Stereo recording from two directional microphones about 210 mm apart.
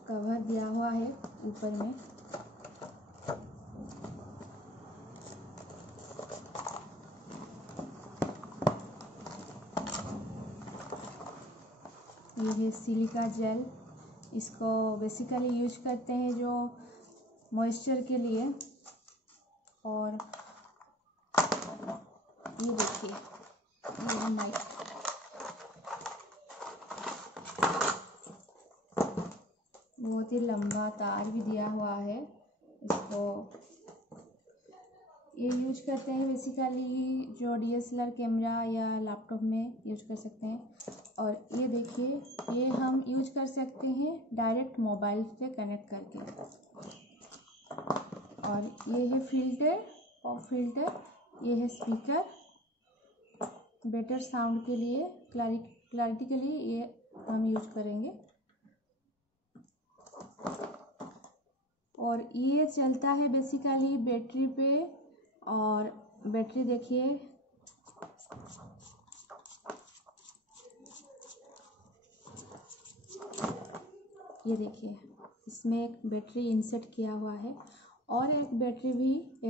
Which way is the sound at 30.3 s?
55° left (ahead or behind).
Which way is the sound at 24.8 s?
Centre (ahead or behind).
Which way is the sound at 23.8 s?
10° left (ahead or behind).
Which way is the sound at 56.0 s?
55° left (ahead or behind).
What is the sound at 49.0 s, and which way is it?
A woman's voice, 60° left (ahead or behind).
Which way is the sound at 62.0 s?
55° left (ahead or behind).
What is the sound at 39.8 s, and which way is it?
A woman's voice, 60° left (ahead or behind).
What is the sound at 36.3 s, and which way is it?
Music, 50° left (ahead or behind).